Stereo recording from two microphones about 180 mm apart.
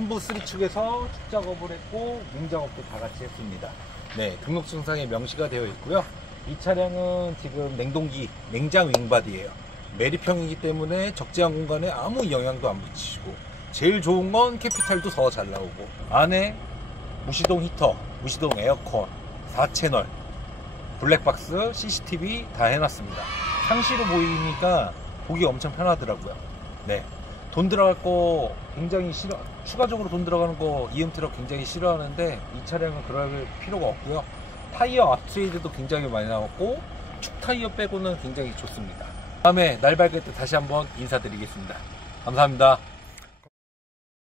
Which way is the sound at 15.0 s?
15° left (ahead or behind).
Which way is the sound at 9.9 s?
35° left (ahead or behind).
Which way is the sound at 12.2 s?
35° left (ahead or behind).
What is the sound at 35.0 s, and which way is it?
Speech, 10° left (ahead or behind).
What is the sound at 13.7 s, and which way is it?
Speech, 35° left (ahead or behind).